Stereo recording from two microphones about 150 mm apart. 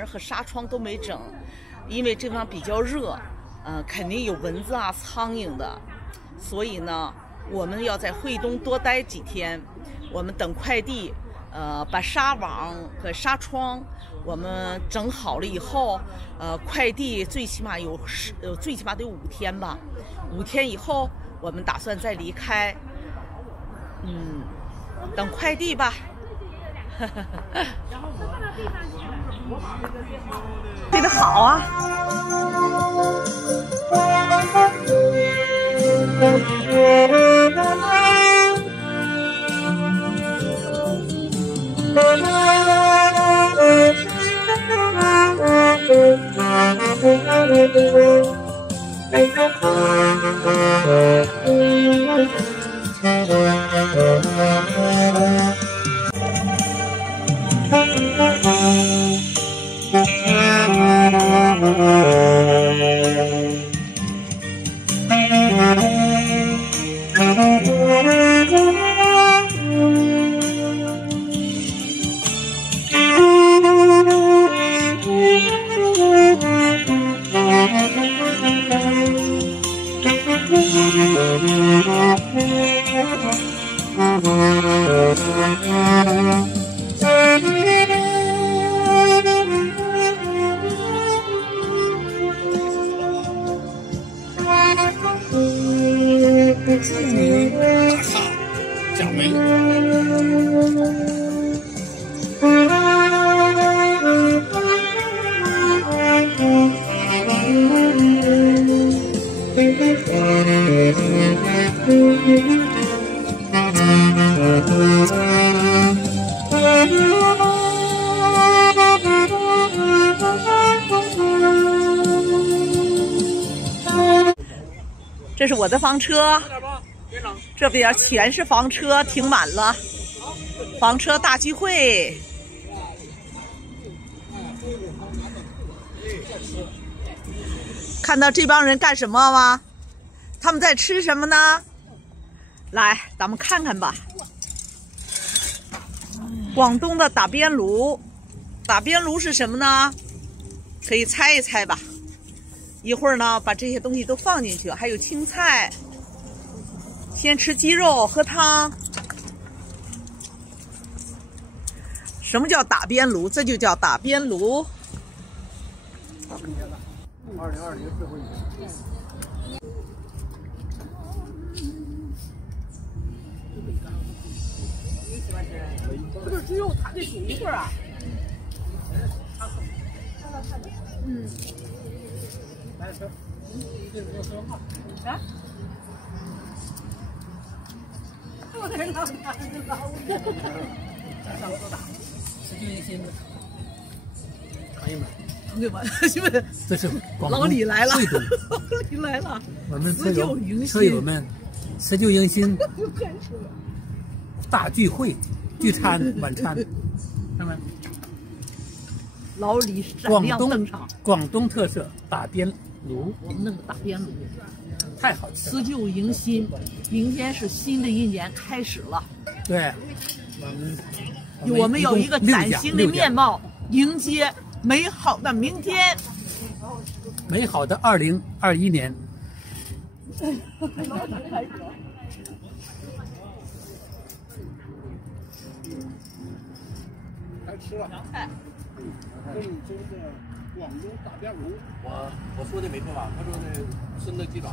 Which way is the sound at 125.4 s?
10° left (ahead or behind).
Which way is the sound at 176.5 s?
10° left (ahead or behind).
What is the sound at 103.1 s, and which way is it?
Music, 35° left (ahead or behind).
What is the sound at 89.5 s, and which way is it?
Music, 20° right (ahead or behind).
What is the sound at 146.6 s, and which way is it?
Speech, 15° left (ahead or behind).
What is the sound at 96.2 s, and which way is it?
Music, 25° right (ahead or behind).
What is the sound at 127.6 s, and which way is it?
Speech, 10° left (ahead or behind).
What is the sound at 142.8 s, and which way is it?
A woman's voice, 10° left (ahead or behind).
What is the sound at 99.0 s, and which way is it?
Music, 90° left.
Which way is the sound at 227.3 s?
25° left (ahead or behind).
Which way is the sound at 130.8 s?
5° left (ahead or behind).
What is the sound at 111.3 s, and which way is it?
Music, 75° left (ahead or behind).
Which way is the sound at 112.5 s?
60° left (ahead or behind).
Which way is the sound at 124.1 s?
15° left (ahead or behind).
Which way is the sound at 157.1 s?
10° left (ahead or behind).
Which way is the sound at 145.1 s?
15° right (ahead or behind).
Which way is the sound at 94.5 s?
35° right (ahead or behind).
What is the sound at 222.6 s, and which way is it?
A man's voice, 5° right (ahead or behind).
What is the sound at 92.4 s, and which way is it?
Music, 45° right (ahead or behind).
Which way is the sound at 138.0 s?
25° left (ahead or behind).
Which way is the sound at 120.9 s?
30° left (ahead or behind).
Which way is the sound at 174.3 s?
65° left (ahead or behind).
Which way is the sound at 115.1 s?
20° left (ahead or behind).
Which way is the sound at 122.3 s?
Centre (ahead or behind).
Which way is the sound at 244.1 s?
5° right (ahead or behind).